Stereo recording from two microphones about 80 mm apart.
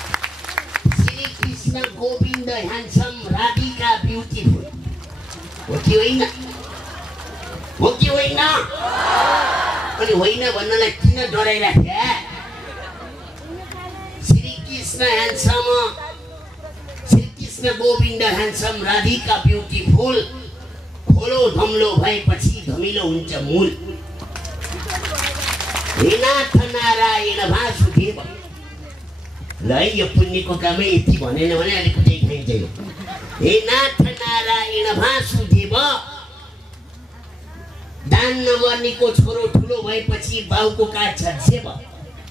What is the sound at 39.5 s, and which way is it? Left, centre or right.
Speech, centre.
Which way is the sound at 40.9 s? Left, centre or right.
Centre.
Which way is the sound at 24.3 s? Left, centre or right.
Centre.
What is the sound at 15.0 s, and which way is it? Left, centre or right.
Speech, centre.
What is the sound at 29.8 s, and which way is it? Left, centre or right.
Speech, centre.